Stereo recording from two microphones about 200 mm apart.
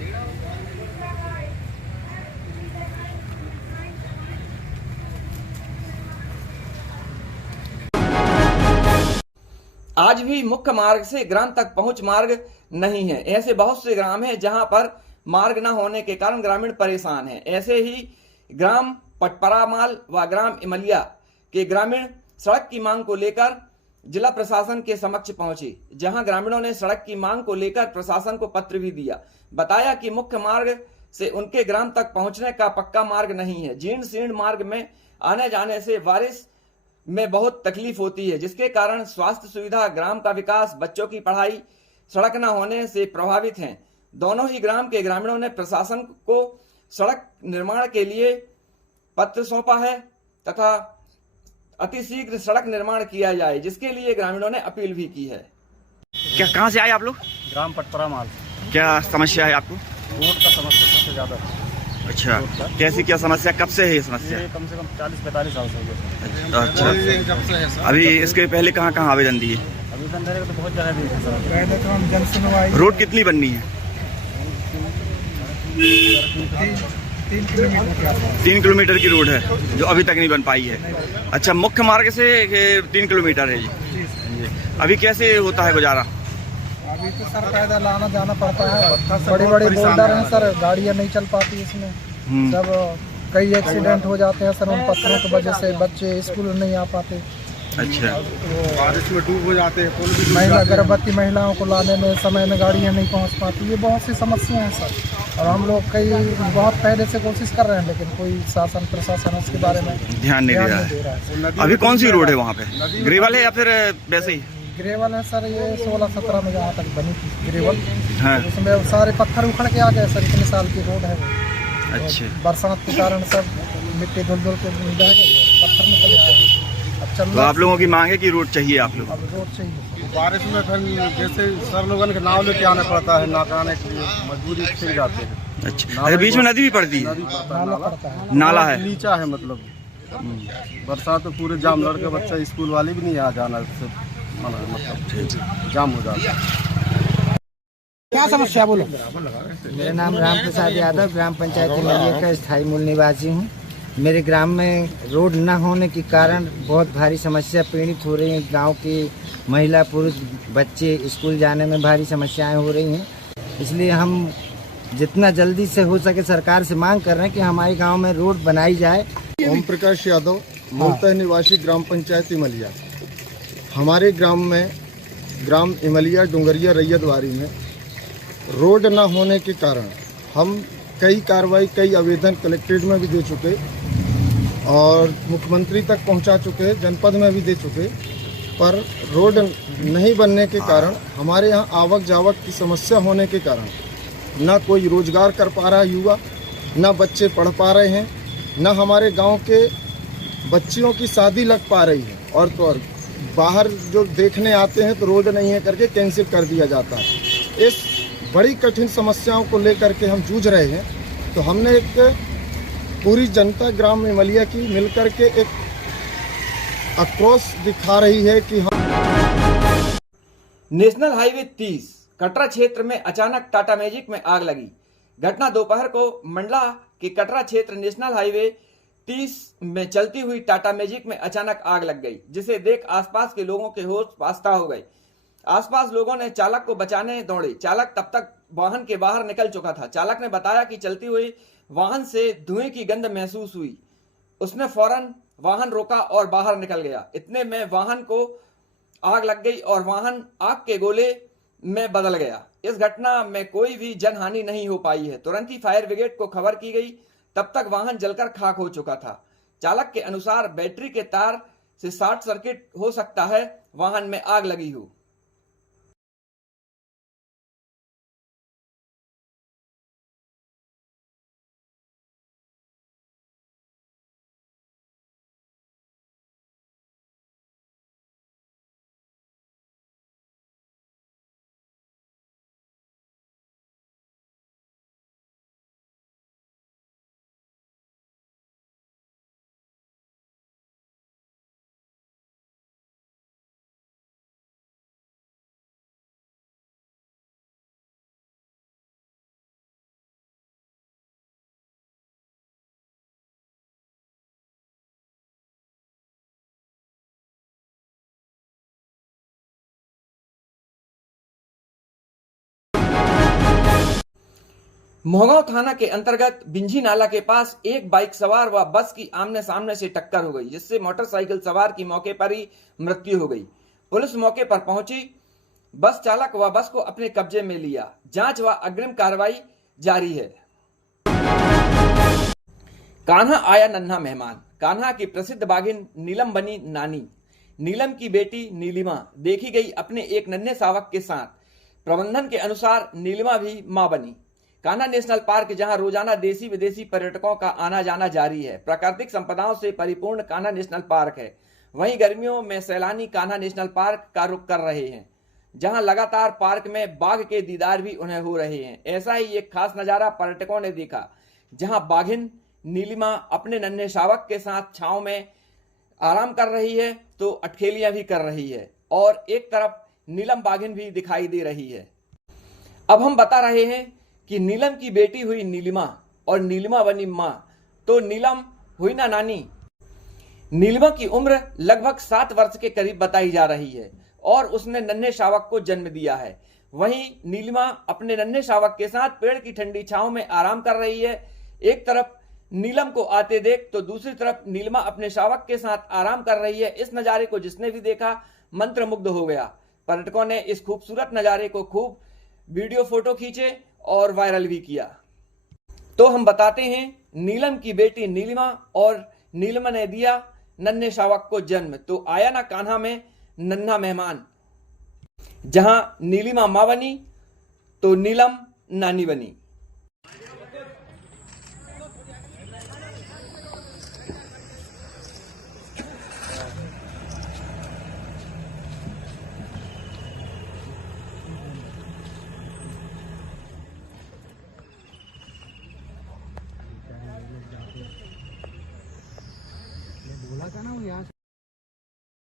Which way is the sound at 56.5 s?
5° left (ahead or behind).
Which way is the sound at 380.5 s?
30° right (ahead or behind).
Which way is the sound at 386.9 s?
30° right (ahead or behind).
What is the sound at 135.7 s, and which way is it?
Speech, 10° left (ahead or behind).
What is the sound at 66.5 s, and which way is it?
Speech, 15° left (ahead or behind).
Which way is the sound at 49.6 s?
35° right (ahead or behind).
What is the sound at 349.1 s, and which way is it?
A man's voice, 30° right (ahead or behind).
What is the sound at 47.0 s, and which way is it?
A man's voice, 35° right (ahead or behind).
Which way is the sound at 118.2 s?
15° left (ahead or behind).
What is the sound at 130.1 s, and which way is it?
Speech, 30° left (ahead or behind).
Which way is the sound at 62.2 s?
10° left (ahead or behind).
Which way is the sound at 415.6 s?
30° right (ahead or behind).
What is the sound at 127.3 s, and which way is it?
Speech, 15° left (ahead or behind).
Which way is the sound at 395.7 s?
30° right (ahead or behind).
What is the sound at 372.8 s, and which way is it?
A man's voice, 30° right (ahead or behind).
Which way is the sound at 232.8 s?
30° right (ahead or behind).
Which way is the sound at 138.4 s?
10° left (ahead or behind).